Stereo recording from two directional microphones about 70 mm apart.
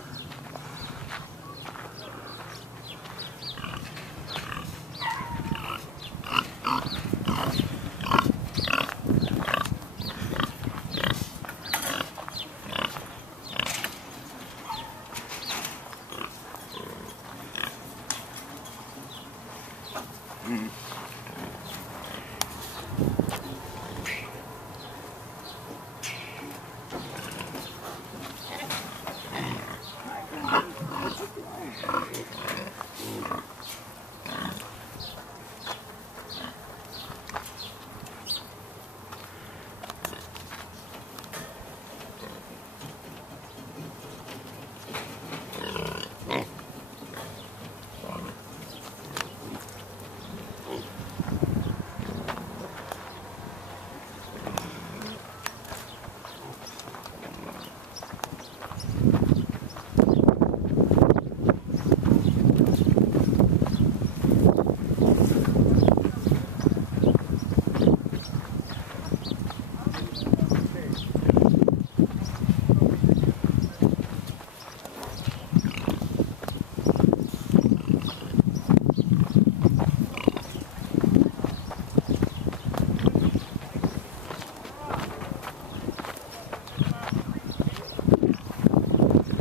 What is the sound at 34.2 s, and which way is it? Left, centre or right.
Pig, left.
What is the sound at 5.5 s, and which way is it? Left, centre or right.
Livestock, centre.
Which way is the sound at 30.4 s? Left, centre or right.
Left.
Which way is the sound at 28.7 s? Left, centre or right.
Left.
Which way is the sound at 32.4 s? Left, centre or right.
Left.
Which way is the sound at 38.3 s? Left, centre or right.
Right.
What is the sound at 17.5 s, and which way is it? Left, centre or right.
Pig, left.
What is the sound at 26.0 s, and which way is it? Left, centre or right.
Bird, centre.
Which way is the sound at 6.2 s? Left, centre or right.
Centre.